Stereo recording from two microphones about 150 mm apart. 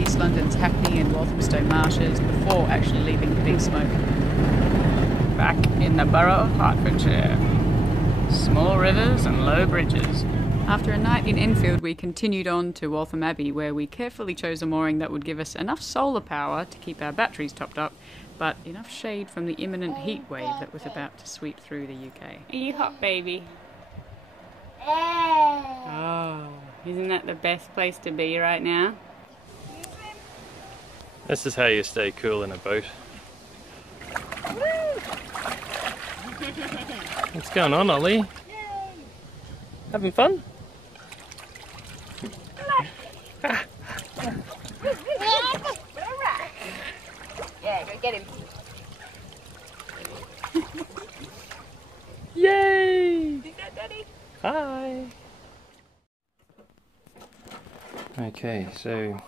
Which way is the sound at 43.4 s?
5° left (ahead or behind).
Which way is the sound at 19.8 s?
Centre (ahead or behind).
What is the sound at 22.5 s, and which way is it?
Speech, 45° right (ahead or behind).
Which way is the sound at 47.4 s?
15° right (ahead or behind).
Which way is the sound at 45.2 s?
5° left (ahead or behind).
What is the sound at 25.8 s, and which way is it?
Speech, 45° right (ahead or behind).